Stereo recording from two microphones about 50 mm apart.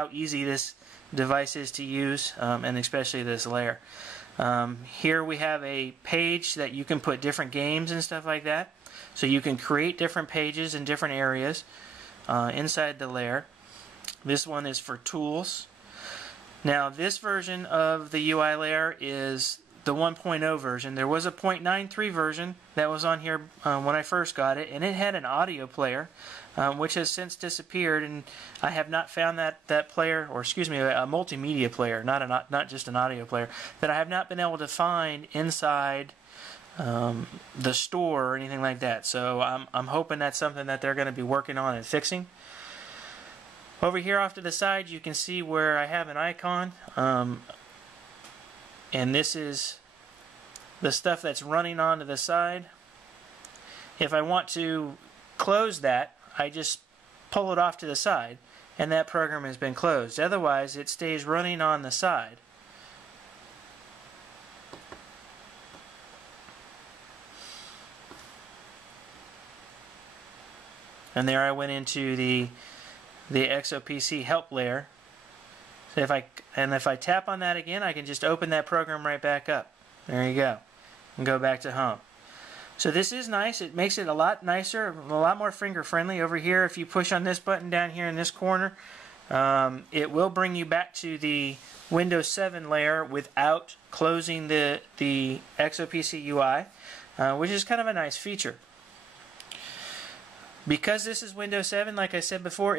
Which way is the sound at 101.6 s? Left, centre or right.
Right.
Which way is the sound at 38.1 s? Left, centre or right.
Right.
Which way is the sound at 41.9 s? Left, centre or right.
Right.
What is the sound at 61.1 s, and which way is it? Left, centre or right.
A man's voice, right.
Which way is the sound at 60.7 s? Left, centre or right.
Centre.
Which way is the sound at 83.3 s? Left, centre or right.
Right.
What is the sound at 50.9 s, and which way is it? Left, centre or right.
A man's voice, right.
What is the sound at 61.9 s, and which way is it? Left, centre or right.
Speech, right.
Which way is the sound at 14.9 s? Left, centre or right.
Right.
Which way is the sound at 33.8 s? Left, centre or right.
Right.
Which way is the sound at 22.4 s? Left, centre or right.
Right.